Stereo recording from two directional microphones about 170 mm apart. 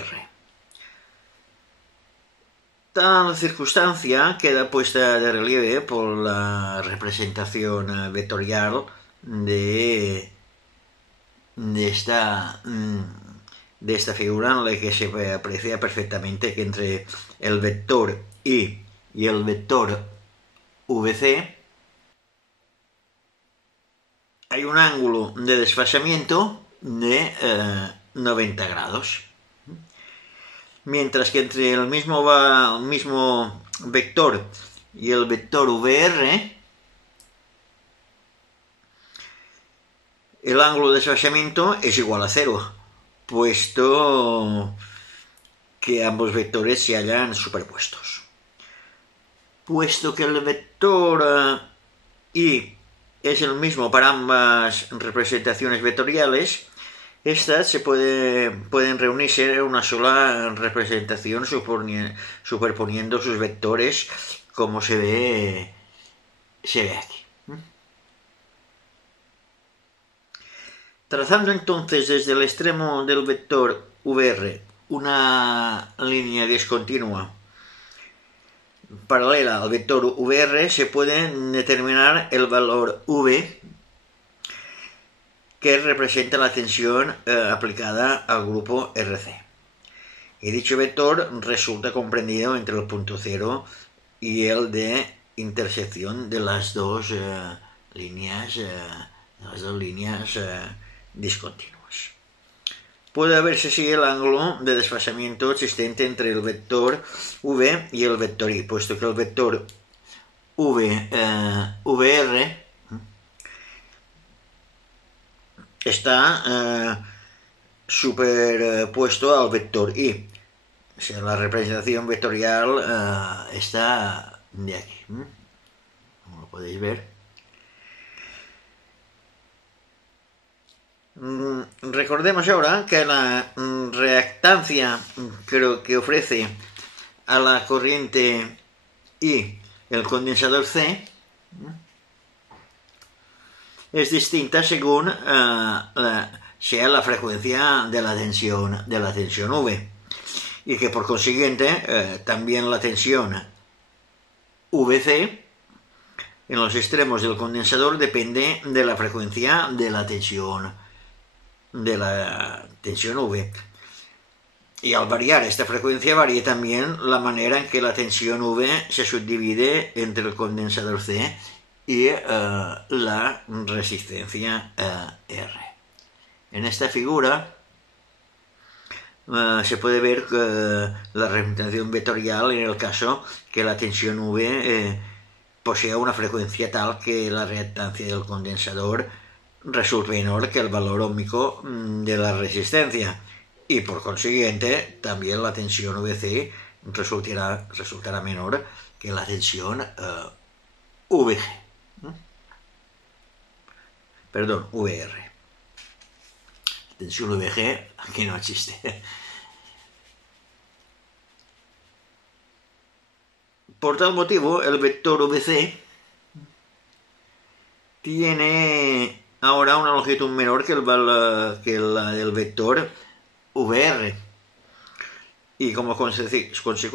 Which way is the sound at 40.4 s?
15° left (ahead or behind).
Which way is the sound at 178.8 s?
15° left (ahead or behind).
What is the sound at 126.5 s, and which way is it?
Speech, 20° left (ahead or behind).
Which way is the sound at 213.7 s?
15° left (ahead or behind).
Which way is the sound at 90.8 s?
15° left (ahead or behind).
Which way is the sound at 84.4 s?
15° left (ahead or behind).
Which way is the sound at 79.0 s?
15° left (ahead or behind).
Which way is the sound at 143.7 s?
15° left (ahead or behind).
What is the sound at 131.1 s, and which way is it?
Speech, 15° left (ahead or behind).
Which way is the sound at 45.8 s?
15° left (ahead or behind).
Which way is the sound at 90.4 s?
15° left (ahead or behind).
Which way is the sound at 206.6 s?
20° left (ahead or behind).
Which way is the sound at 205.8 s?
20° left (ahead or behind).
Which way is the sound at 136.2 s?
10° left (ahead or behind).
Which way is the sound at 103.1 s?
15° left (ahead or behind).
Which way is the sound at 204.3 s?
15° left (ahead or behind).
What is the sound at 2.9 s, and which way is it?
Speech, 15° left (ahead or behind).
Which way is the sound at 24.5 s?
15° left (ahead or behind).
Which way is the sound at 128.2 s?
15° left (ahead or behind).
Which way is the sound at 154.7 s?
20° left (ahead or behind).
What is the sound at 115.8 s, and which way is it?
Speech, 15° left (ahead or behind).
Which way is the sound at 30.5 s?
15° left (ahead or behind).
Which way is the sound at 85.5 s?
15° left (ahead or behind).